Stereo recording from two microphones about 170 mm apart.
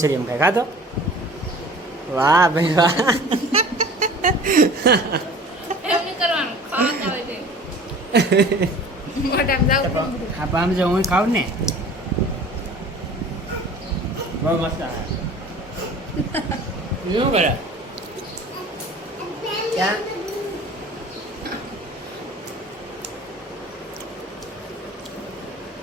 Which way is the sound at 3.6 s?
45° right (ahead or behind).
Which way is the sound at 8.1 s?
80° right.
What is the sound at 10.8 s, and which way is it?
Speech, 5° right (ahead or behind).